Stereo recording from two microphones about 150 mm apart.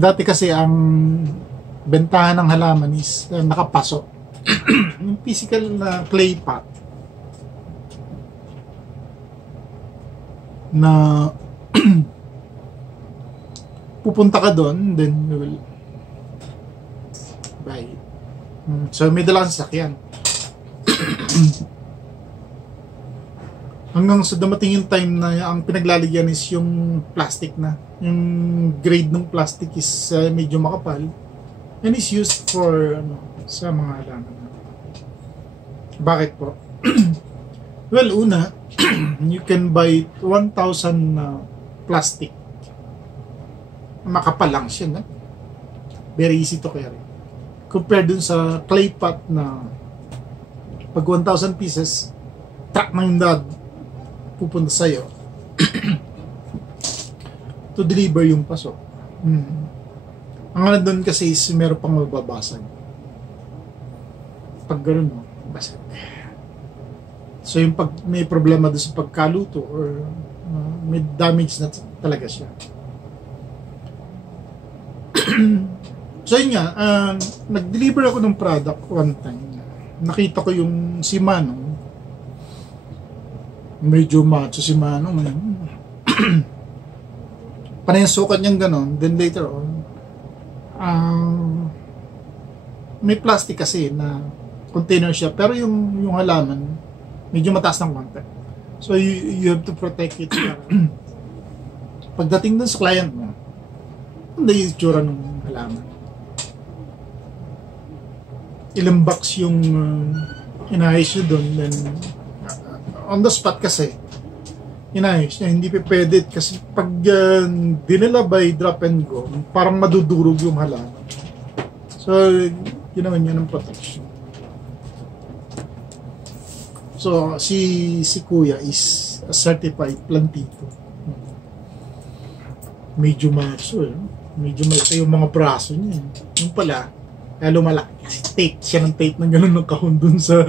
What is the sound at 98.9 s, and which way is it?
Speech, 5° right (ahead or behind).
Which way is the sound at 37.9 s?
Centre (ahead or behind).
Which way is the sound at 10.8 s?
Centre (ahead or behind).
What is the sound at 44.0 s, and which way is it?
Speech, centre (ahead or behind).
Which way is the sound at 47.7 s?
Centre (ahead or behind).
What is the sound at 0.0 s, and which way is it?
Speech, 5° right (ahead or behind).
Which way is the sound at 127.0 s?
5° right (ahead or behind).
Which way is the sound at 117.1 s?
5° right (ahead or behind).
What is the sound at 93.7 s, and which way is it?
Speech, 5° right (ahead or behind).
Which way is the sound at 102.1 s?
5° right (ahead or behind).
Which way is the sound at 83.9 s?
Centre (ahead or behind).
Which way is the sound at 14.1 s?
5° right (ahead or behind).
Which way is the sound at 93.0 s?
5° right (ahead or behind).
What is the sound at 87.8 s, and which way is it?
Speech, 5° right (ahead or behind).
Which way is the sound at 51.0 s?
10° right (ahead or behind).